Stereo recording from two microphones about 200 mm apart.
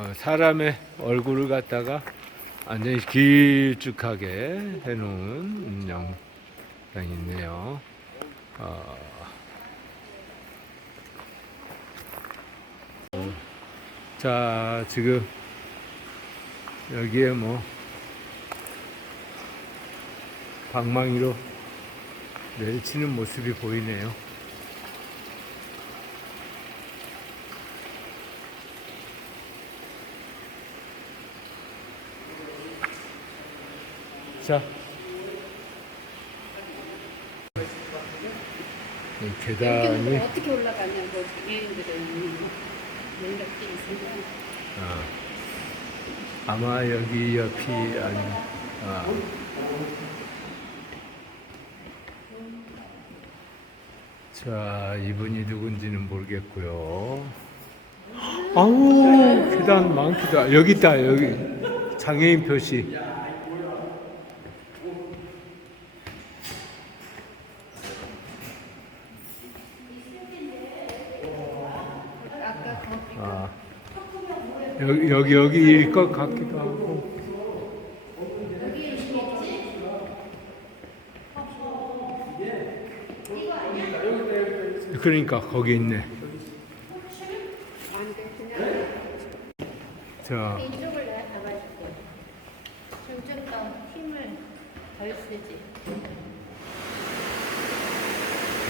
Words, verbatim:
사람의 얼굴을 갖다가 완전히 길쭉하게 해놓은 영상이 있네요. 어, 자, 지금 여기에 뭐 방망이로 내리치는 모습이 보이네요. 자, 이 계단이 어떻게 올라가냐고 얘네들은 연락돼 있습니다. 아, 아마 여기 옆이 아니, 아. 자, 이분이 누군지는 모르겠고요. 아우, 계단 많기도 하고. 여기 있다, 여기 장애인 표시. 아, 여기 여기 여기일 것 같기도 하고. 그러니까 거기 있네. 자, 이쪽을 내가 잡아줄게. 좀 더 힘을 덜 쓰지.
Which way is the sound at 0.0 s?
Centre (ahead or behind).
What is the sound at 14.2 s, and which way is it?
Mantra, 5° left (ahead or behind).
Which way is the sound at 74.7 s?
15° left (ahead or behind).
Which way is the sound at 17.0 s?
10° left (ahead or behind).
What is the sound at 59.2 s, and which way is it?
A man's voice, 15° left (ahead or behind).